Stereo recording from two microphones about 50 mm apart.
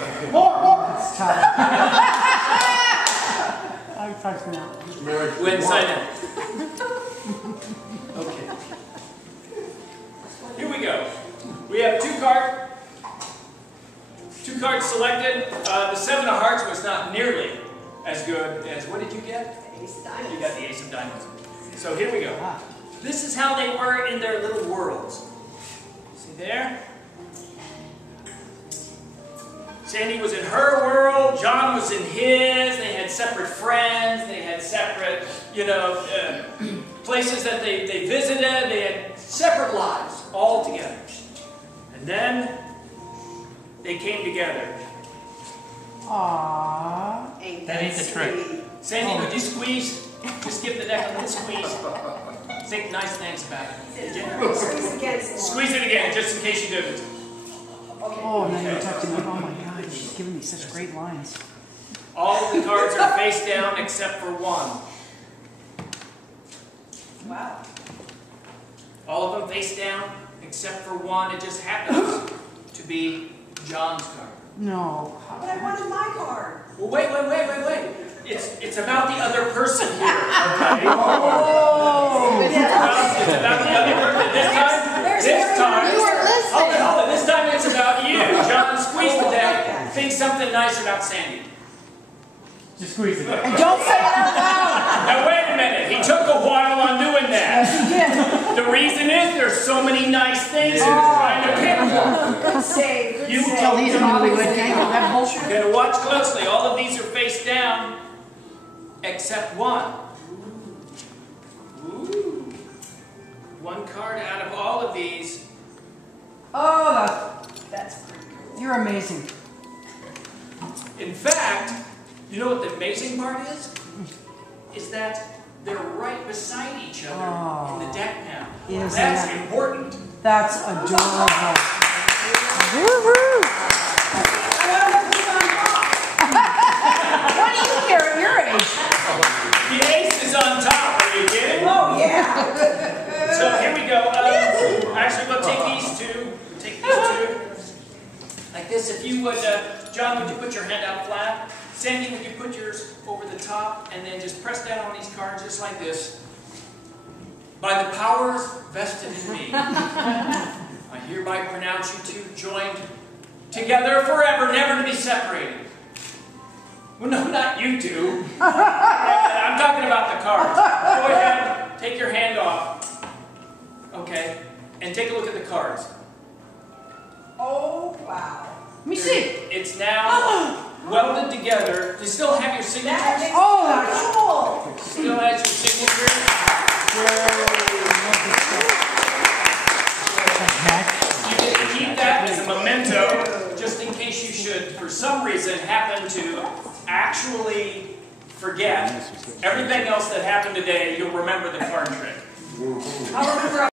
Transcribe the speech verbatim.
More, more! It's tough. I'll touch me out. We're inside out. Okay. Here we go. We have two cards. Two cards selected. Uh, the Seven of Hearts was not nearly as good as, what did you get? The Ace of Diamonds. You got the Ace of Diamonds. So here we go. This is how they were in their little worlds. See there? Sandy was in her world, John was in his, they had separate friends, they had separate, you know, uh, places that they, they visited, they had separate lives all together. And then they came together. Aww. Ain't that ain't the trick. Sandy, oh. Would you squeeze? Just give the neck a little squeeze. Think nice things about it. Squeeze it again. Squeeze it again, just in case you didn't. Okay. Oh, now you're touching me. Oh my God, she's giving me such great lines. All of the cards are face down except for one. Wow. All of them face down except for one. It just happens to be John's card. No. But I wanted my card. Well, wait, wait, wait, wait, wait. It's it's about the other person here. Okay? Oh. It's about, it's about the other person. This time, this time. Hold it, hold it. This time it's about you. John, squeeze the deck. Think something nice about Sandy. Just squeeze the deck. And don't say it out loud. Now wait a minute. He took a while on doing that. Yes, he did. The reason is there's so many nice things he was trying to pick one. Good save. Good you save. Tell these are really good games. That bullshit. You're gonna watch closely. All of these are face down. Except one. Ooh. One card out of all of these. Oh, that's pretty cool. You're amazing. In fact, you know what the amazing part is? Is that they're right beside each other oh. in the deck now. Yes, that's that. important. That's adorable. Woo-hoo. What do you care at your age? The ace is on top, are you kidding? Oh, yeah. So here we go. Uh, actually, we'll take these two. We'll take these two. Like this. If you would, uh, John, would you put your hand out flat? Sandy, would you put yours over the top and then just press down on these cards just like this? By the powers vested in me, I hereby pronounce you two joined together forever, never to be separated. Well, no, not you two. I'm talking about the cards. Go ahead, take your hand off. Okay, and take a look at the cards. Oh, wow. Let me see. It's now welded together. You still have your signatures? Oh, cool. Still has your signature. You get to keep that as a memento, just in case you should, for some reason, happen to actually forget everything else that happened today. You'll remember the card trick. I'll remember.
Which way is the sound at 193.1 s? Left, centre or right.
Centre.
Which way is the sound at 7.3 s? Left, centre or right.
Right.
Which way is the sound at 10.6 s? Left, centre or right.
Centre.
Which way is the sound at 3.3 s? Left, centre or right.
Centre.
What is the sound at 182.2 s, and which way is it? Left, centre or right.
A woman's voice, centre.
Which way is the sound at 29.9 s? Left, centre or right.
Centre.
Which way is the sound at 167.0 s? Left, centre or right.
Centre.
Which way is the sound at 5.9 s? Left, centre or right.
Centre.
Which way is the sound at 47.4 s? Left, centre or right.
Centre.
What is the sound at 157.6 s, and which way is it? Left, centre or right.
Speech, centre.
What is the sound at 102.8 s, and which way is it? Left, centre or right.
A man's voice, centre.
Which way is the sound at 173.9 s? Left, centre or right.
Centre.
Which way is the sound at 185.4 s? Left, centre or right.
Centre.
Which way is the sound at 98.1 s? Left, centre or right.
Centre.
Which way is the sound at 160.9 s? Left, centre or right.
Centre.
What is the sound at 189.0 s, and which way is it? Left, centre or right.
Applause, centre.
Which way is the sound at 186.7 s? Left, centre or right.
Centre.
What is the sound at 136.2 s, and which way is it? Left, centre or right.
Clapping, centre.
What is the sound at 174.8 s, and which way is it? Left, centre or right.
Speech, centre.